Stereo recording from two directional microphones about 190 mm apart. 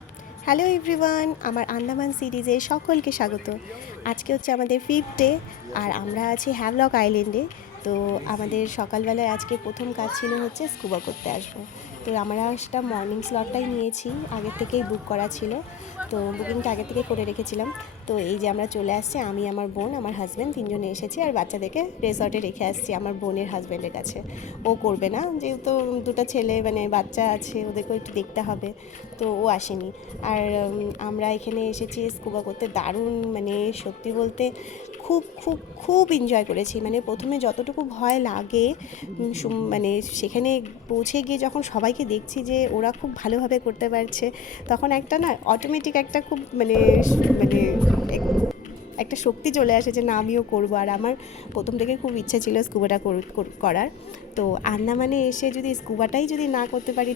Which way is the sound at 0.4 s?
45° left (ahead or behind).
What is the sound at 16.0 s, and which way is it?
Speech, 5° right (ahead or behind).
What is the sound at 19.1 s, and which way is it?
A woman's voice, 40° left (ahead or behind).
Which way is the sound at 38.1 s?
40° left (ahead or behind).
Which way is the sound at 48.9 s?
40° left (ahead or behind).